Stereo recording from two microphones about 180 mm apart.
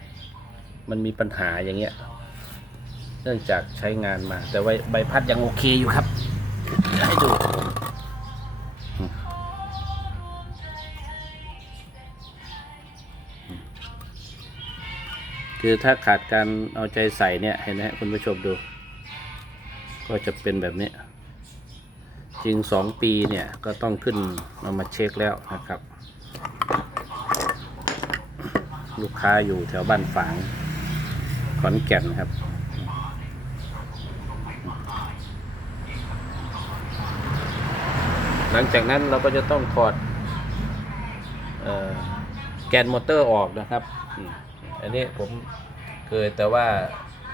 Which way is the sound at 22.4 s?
15° right (ahead or behind).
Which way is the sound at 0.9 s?
20° right (ahead or behind).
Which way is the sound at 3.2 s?
15° right (ahead or behind).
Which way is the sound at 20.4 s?
15° right (ahead or behind).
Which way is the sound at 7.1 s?
15° right (ahead or behind).